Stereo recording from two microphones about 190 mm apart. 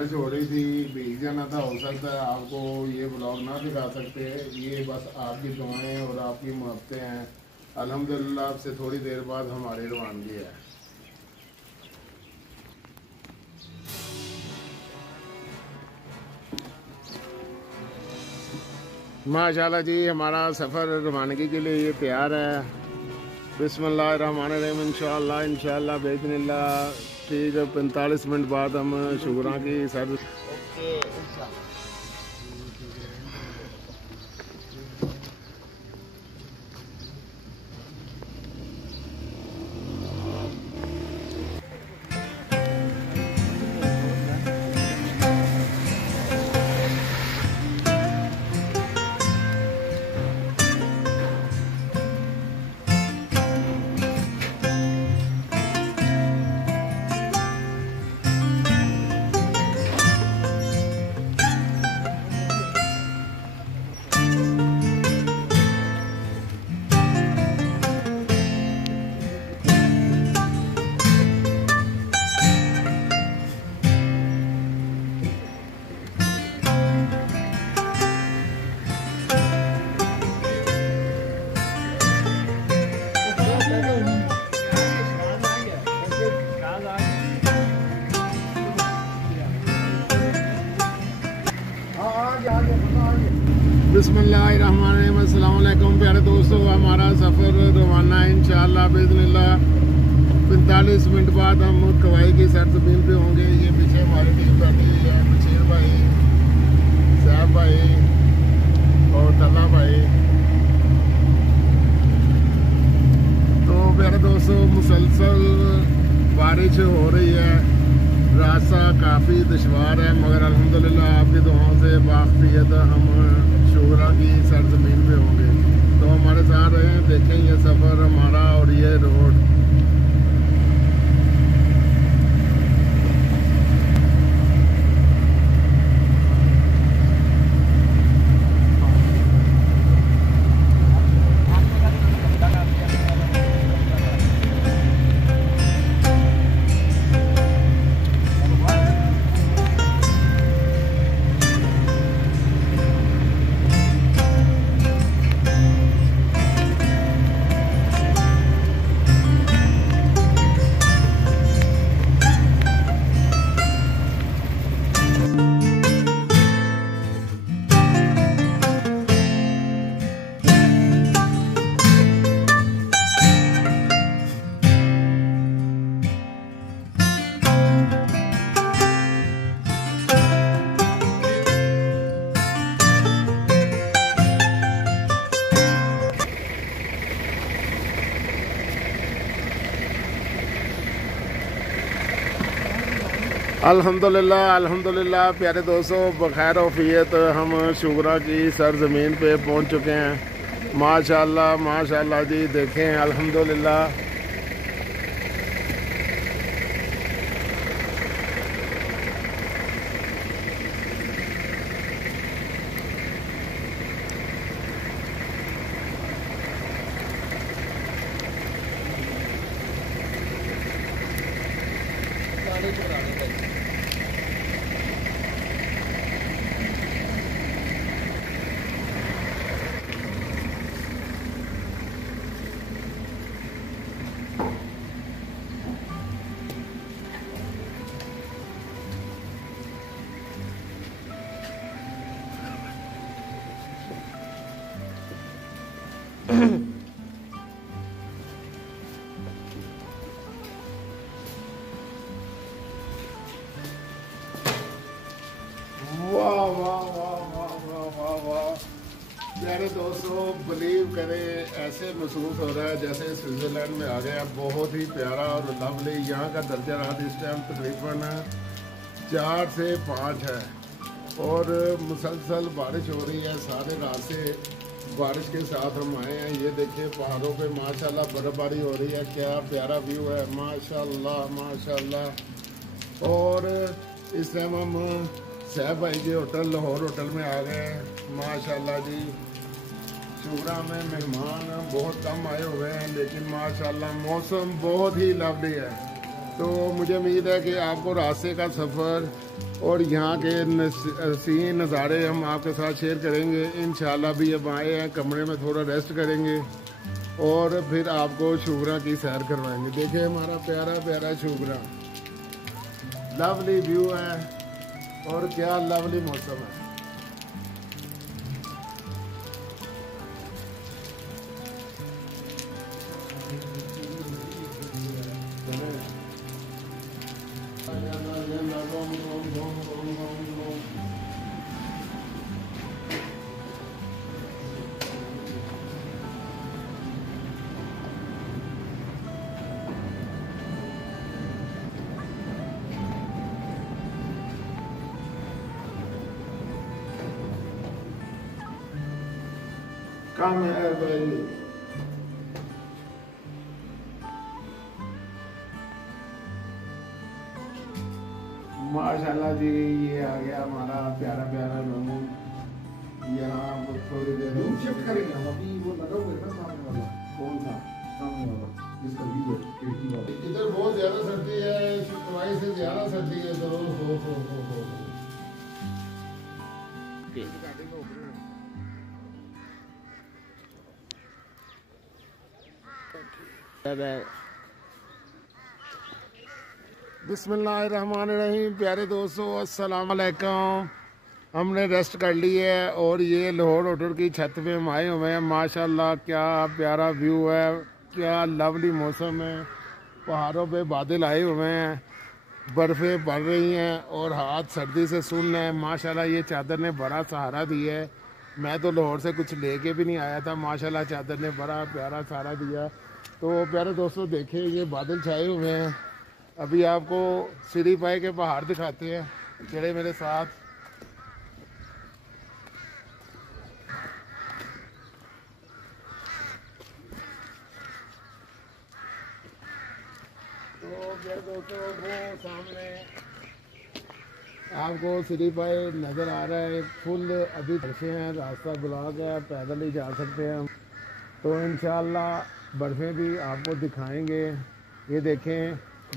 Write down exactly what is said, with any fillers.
हो रही थी भेज जाना था, हो सकता है आपको ये ब्लॉग ना दिखा सकते, ये बस आपकी दुआएं और आपकी मोहब्बतें हैं। अल्हम्दुलिल्लाह आपसे थोड़ी देर बाद हमारी रवानगी है। माशाल्लाह जी हमारा सफ़र रवानगी के लिए ये तैयार है। बिस्मिल्लाहिर्रहमानिर्रहीम। इंशाअल्लाह इंशाअल्लाह बिइज़्निल्लाह ठीक है, पैंतालीस मिनट बाद हम शुगरा की सर बिस्मिल्लाहिर्रहमानिर्रहीम। अस्सलाम वालेकुम प्यारे दोस्तों, हमारा सफ़र रवाना है इंशाअल्लाह बिइज़्निल्लाह। पैंतालीस मिनट बाद हम कवाई की सरजमीन पे होंगे। ये पीछे हमारी टीम बैठी हुई है, बशीर भाई, साहब भाई और तल्ला भाई। तो प्यारे दोस्तों मुसलसल बारिश हो रही है, रास्ता काफ़ी दुश्वार है, मगर अल्हम्दुलिल्लाह आपकी दुआओं से बाखियत हम शुगरा की सरजमीन पे होंगे। तो हमारे साथ रहें, देखें ये सफ़र हमारा और ये रोड। अल्हम्दुलिल्लाह अल्हम्दुलिल्लाह प्यारे दोस्तों बखैर वफियत हम शुगरा की सरजमीन पे पहुंच चुके हैं। माशाल्लाह माशाल्लाह जी, देखें अल्हम्दुलिल्लाह वाह वाह वाह वाह वाह वाह वाह प्यारे दोस्तों, बिलीव करें ऐसे महसूस हो रहा है जैसे स्विट्ज़रलैंड में आ गया। बहुत ही प्यारा और लवली। यहाँ का दर्जा रात इस टाइम तकरीबन चार से पाँच है और मुसलसल बारिश हो रही है। सारे रास्ते बारिश के साथ हम आए हैं। ये देखिए पहाड़ों पे माशाल्लाह बर्फबारी हो रही है। क्या प्यारा व्यू है, माशाल्लाह माशाल्लाह। और इस टाइम हम साहब भाई जी होटल लाहौर होटल में आ गए हैं माशाल्लाह जी। शुगरा में मेहमान बहुत कम आए हुए हैं लेकिन माशाल्लाह मौसम बहुत ही लवली है। तो मुझे उम्मीद है कि आपको रास्ते का सफ़र और यहाँ के सीन नज़ारे हम आपके साथ शेयर करेंगे इंशाल्लाह। भी अब आए हैं, कमरे में थोड़ा रेस्ट करेंगे और फिर आपको शुगरा की सैर करवाएंगे। देखिए हमारा प्यारा प्यारा शुगरा, लवली व्यू है और क्या लवली मौसम है। Come here, baby. माशाल्लाह जी, ये आ गया हमारा प्यारा प्यारा नमून। यहाँ थोड़ी देर शिफ्ट करेंगे हम। अभी वो लगा हुआ है ना सामने वाला। कौन सा सामने वाला जिसका व्यू है खिड़की वाला। इधर बहुत ज्यादा सर्दी है, शुक्रवार से ज्यादा सर्दी है। तो हो हो हो हो बिस्मिल्लाहिर्रहमानिर्रहीम। प्यारे दोस्तों अस्सलाम वालेकुम। हमने रेस्ट कर ली है और ये लाहौर होटल की छत पे हम आए हुए हैं। माशाल्लाह क्या प्यारा व्यू है, क्या लवली मौसम है। पहाड़ों पे बादल आए हुए हैं, बर्फ़ें पड़ रही हैं और हाथ सर्दी से सुन्न है। माशाल्लाह ये चादर ने बड़ा सहारा दिया है। मैं तो लाहौर से कुछ लेके भी नहीं आया था। माशाल्लाह चादर ने बड़ा प्यारा सहारा दिया। तो प्यारे दोस्तों देखिए ये बादल छाए हुए हैं। अभी आपको सिरी पाए के पहाड़ दिखाते हैं, चले मेरे साथ। तो प्यारे दोस्तों वो सामने आपको सिरी पाए नज़र आ रहा है। फुल अभी बरसे हैं, रास्ता ब्लॉक है, पैदल ही जा सकते हैं हम। तो इंशाल्लाह बर्फ़ें भी आपको दिखाएंगे। ये देखें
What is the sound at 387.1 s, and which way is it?
Speech, 15° right (ahead or behind).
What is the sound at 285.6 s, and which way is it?
Speech, 25° right (ahead or behind).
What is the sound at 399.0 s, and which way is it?
Speech, 10° right (ahead or behind).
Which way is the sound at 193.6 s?
5° right (ahead or behind).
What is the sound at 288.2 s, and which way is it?
Speech, 5° right (ahead or behind).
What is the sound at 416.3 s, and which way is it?
Speech, centre (ahead or behind).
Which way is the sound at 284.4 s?
40° right (ahead or behind).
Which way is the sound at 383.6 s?
10° left (ahead or behind).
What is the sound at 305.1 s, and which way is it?
Speech, 5° right (ahead or behind).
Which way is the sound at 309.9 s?
55° right (ahead or behind).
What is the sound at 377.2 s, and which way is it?
Speech, centre (ahead or behind).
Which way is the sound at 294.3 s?
10° right (ahead or behind).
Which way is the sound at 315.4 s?
20° right (ahead or behind).